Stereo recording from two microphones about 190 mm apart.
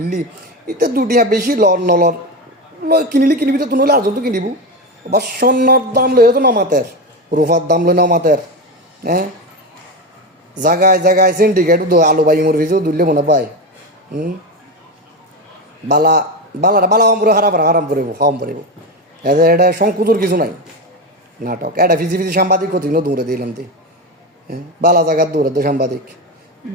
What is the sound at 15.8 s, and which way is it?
A man's voice, 55° right (ahead or behind).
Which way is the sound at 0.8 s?
60° right (ahead or behind).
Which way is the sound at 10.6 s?
55° right (ahead or behind).